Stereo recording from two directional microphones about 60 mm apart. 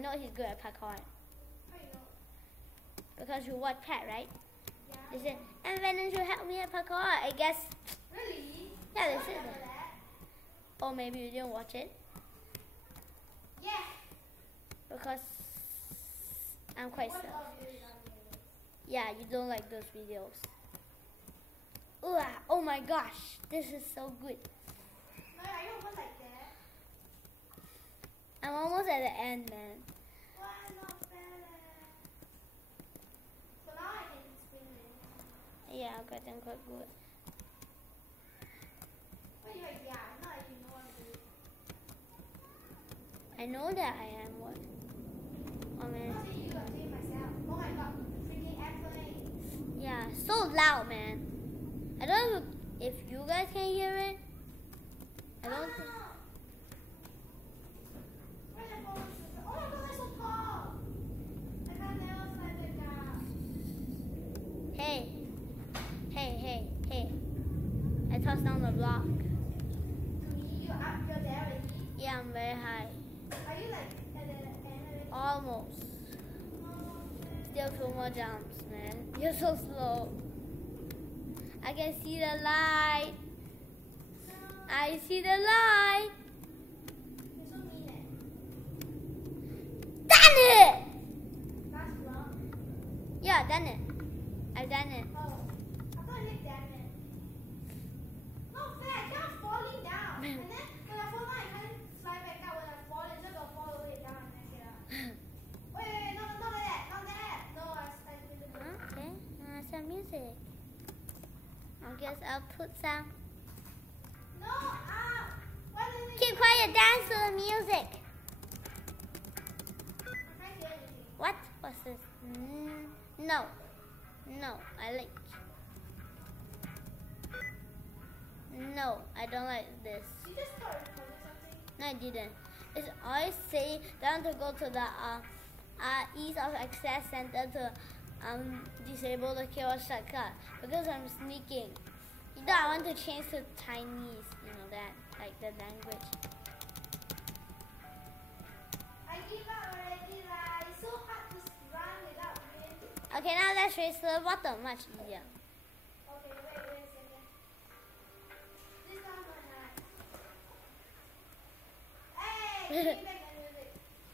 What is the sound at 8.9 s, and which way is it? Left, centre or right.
A child's voice, centre.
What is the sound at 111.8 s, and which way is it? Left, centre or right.
A woman's voice, centre.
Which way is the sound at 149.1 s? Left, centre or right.
Left.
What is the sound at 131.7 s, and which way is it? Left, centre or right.
A woman's voice, centre.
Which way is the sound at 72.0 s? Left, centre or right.
Centre.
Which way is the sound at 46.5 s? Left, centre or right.
Centre.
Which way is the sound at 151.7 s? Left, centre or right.
Left.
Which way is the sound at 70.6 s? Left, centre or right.
Left.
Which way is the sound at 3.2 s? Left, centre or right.
Centre.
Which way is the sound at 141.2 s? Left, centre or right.
Centre.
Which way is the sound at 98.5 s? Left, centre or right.
Left.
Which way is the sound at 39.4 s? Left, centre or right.
Left.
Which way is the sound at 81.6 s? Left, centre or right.
Centre.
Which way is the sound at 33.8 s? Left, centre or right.
Left.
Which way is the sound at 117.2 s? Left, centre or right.
Centre.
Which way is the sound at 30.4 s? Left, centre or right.
Left.